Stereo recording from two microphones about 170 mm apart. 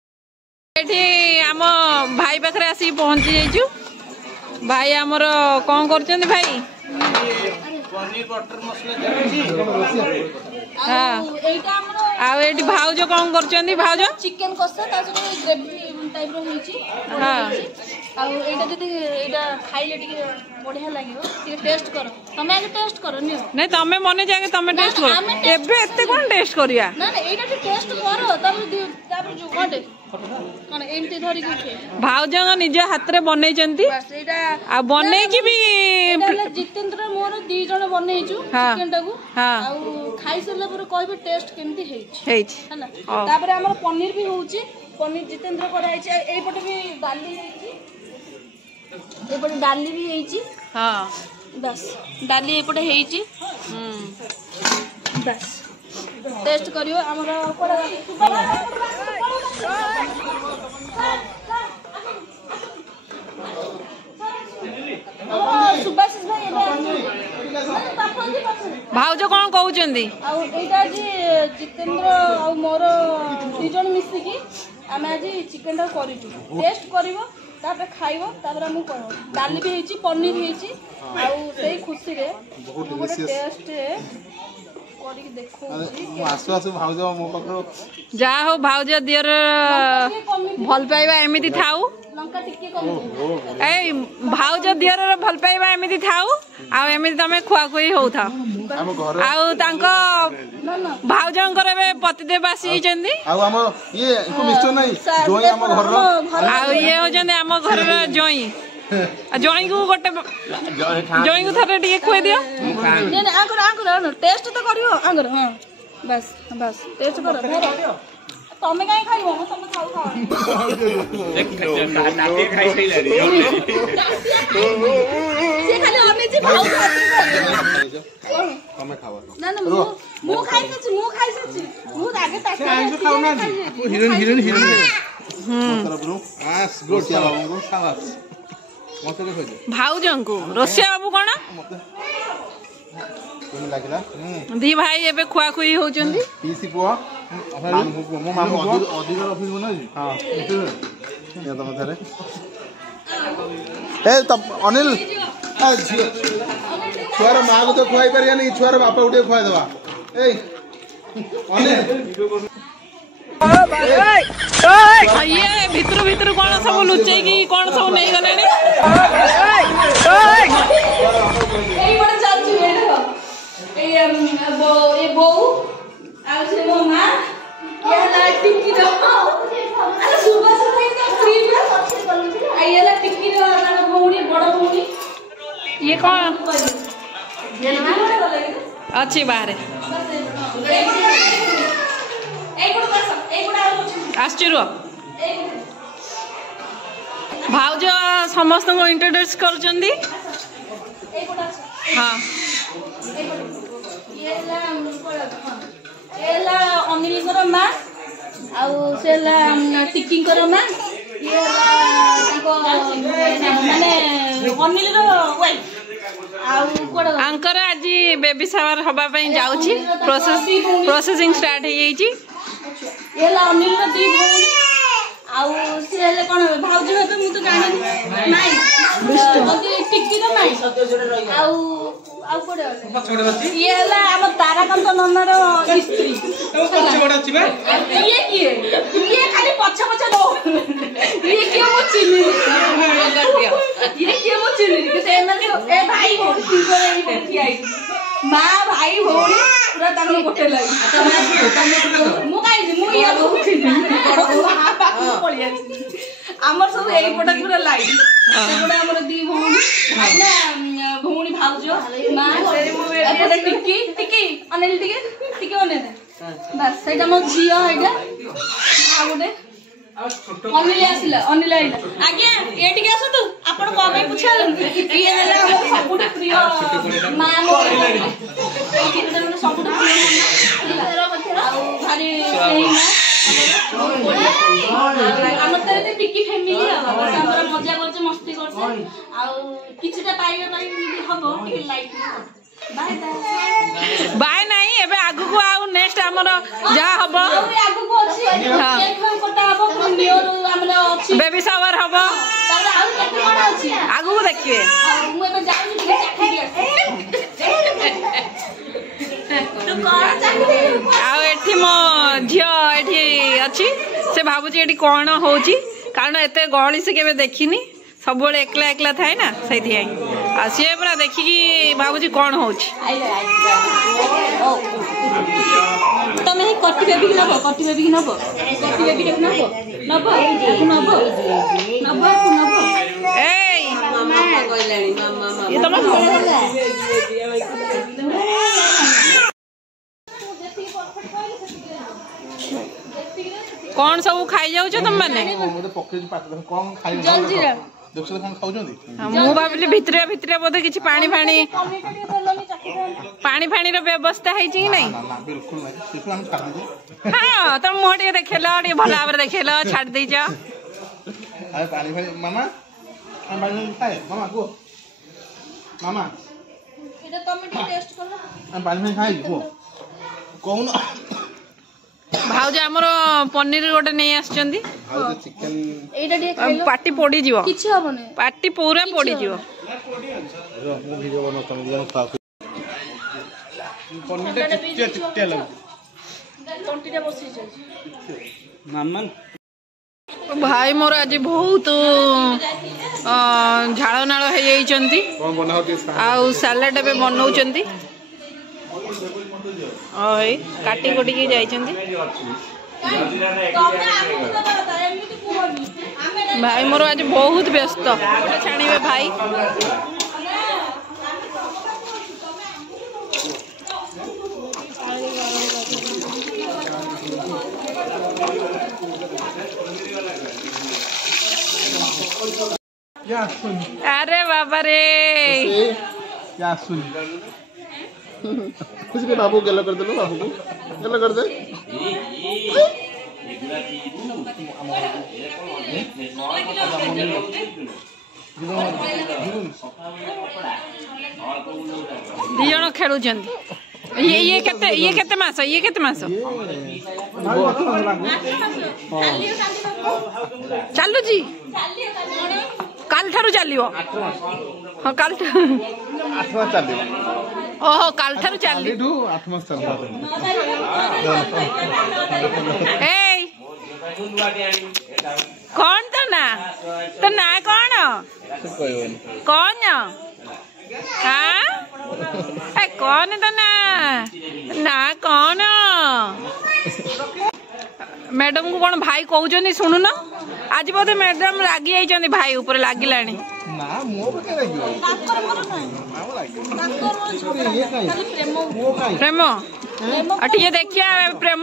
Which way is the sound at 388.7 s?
90° left.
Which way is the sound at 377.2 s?
25° left (ahead or behind).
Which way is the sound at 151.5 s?
20° right (ahead or behind).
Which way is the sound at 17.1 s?
Centre (ahead or behind).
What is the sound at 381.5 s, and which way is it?
Speech, 60° right (ahead or behind).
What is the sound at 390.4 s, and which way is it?
Speech, 15° left (ahead or behind).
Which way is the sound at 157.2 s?
70° right (ahead or behind).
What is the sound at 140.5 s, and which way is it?
Speech, 5° left (ahead or behind).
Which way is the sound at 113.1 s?
20° right (ahead or behind).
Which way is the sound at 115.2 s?
40° left (ahead or behind).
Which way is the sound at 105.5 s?
10° left (ahead or behind).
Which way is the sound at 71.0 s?
15° right (ahead or behind).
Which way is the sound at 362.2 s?
70° left (ahead or behind).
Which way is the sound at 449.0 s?
90° left.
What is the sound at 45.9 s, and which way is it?
A woman's voice, 90° left.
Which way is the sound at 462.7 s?
10° left (ahead or behind).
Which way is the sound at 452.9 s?
15° left (ahead or behind).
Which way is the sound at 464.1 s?
15° left (ahead or behind).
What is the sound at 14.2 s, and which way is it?
A woman's voice, 20° left (ahead or behind).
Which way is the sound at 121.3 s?
90° left.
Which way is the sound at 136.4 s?
85° left.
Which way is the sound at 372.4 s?
Centre (ahead or behind).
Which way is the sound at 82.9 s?
20° left (ahead or behind).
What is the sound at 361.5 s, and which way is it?
A man's voice, 50° left (ahead or behind).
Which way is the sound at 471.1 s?
5° left (ahead or behind).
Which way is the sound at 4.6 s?
Centre (ahead or behind).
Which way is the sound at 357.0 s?
10° left (ahead or behind).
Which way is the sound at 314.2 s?
5° left (ahead or behind).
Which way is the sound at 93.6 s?
5° left (ahead or behind).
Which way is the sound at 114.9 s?
25° left (ahead or behind).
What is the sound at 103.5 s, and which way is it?
A man's voice, 15° right (ahead or behind).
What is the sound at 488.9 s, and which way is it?
Speech, 15° left (ahead or behind).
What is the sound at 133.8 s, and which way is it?
Speech, 90° left.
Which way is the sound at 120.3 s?
Centre (ahead or behind).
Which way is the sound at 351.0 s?
25° left (ahead or behind).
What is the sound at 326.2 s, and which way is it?
A woman's voice, 35° left (ahead or behind).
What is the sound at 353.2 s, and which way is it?
A man's voice, centre (ahead or behind).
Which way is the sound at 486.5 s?
35° left (ahead or behind).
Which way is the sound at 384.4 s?
90° left.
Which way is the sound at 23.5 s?
Centre (ahead or behind).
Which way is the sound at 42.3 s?
20° left (ahead or behind).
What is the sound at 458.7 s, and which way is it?
A woman's voice, 90° left.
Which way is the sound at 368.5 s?
25° right (ahead or behind).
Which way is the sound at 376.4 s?
15° left (ahead or behind).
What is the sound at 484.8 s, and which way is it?
Speech, 35° left (ahead or behind).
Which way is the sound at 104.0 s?
Centre (ahead or behind).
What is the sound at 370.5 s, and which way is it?
Speech, 45° right (ahead or behind).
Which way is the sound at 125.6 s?
70° right (ahead or behind).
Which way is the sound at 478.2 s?
10° left (ahead or behind).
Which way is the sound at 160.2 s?
75° right (ahead or behind).